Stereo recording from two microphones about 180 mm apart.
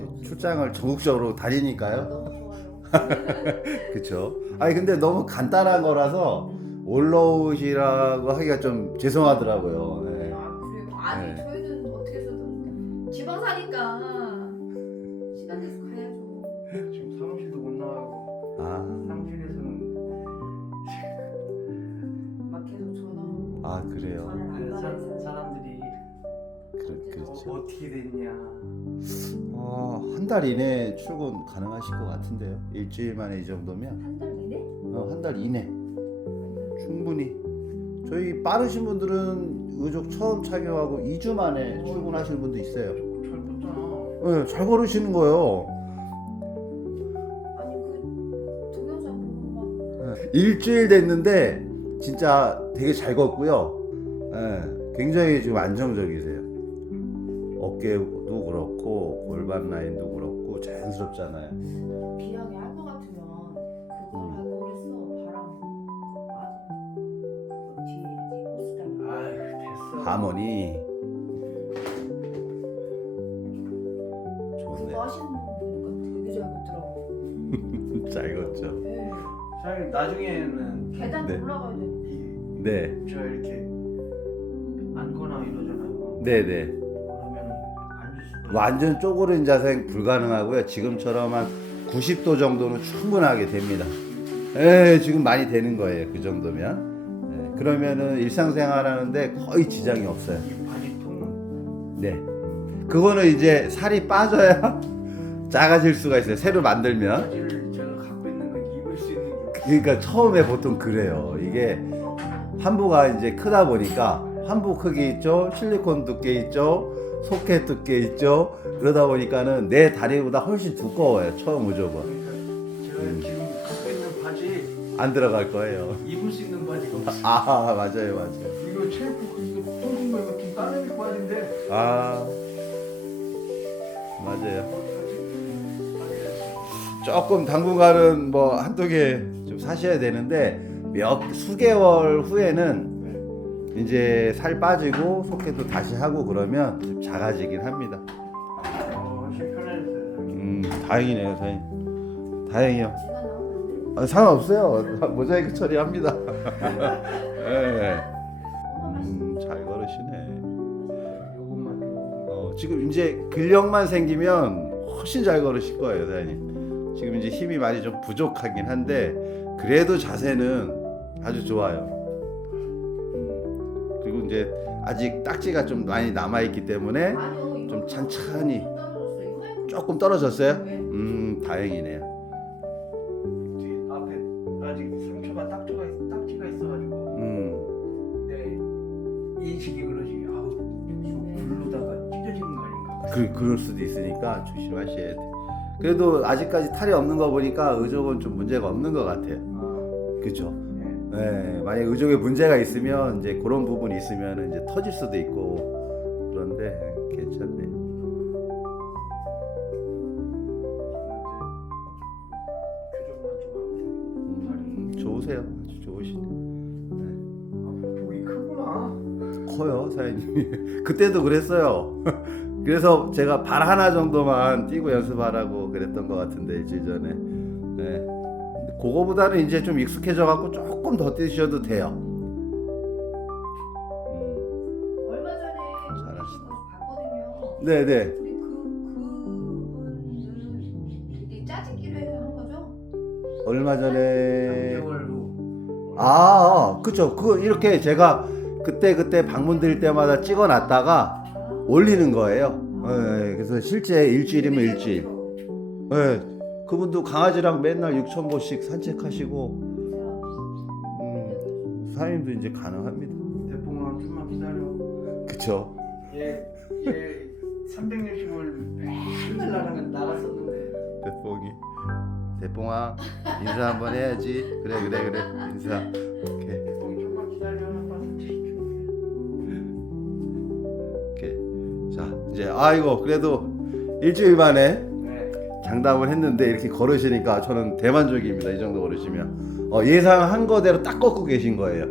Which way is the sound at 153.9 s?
Centre (ahead or behind).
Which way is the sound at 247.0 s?
10° right (ahead or behind).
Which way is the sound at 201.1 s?
10° right (ahead or behind).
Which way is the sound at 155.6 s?
10° left (ahead or behind).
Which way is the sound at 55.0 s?
15° right (ahead or behind).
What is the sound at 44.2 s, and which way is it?
Speech, 15° right (ahead or behind).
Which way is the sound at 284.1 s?
20° right (ahead or behind).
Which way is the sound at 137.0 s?
5° right (ahead or behind).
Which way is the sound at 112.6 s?
10° right (ahead or behind).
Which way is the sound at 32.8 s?
15° right (ahead or behind).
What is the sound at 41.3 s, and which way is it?
Speech, 25° right (ahead or behind).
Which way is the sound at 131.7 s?
15° right (ahead or behind).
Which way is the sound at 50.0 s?
10° right (ahead or behind).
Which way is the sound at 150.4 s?
5° right (ahead or behind).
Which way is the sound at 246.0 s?
15° right (ahead or behind).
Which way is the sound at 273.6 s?
Centre (ahead or behind).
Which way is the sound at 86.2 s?
10° right (ahead or behind).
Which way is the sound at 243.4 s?
15° right (ahead or behind).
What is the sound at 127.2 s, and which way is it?
Speech, 15° right (ahead or behind).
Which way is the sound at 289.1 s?
15° right (ahead or behind).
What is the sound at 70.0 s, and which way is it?
A man's voice, 15° right (ahead or behind).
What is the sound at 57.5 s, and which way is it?
Music, 15° right (ahead or behind).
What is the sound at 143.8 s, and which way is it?
Speech, 5° right (ahead or behind).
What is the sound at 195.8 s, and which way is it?
Speech, 10° right (ahead or behind).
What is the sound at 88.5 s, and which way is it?
A man's voice, 10° right (ahead or behind).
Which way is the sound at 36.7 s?
10° right (ahead or behind).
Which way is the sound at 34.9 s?
25° right (ahead or behind).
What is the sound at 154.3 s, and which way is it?
Speech, 20° left (ahead or behind).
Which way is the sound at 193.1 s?
10° right (ahead or behind).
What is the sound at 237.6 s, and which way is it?
Speech, 10° right (ahead or behind).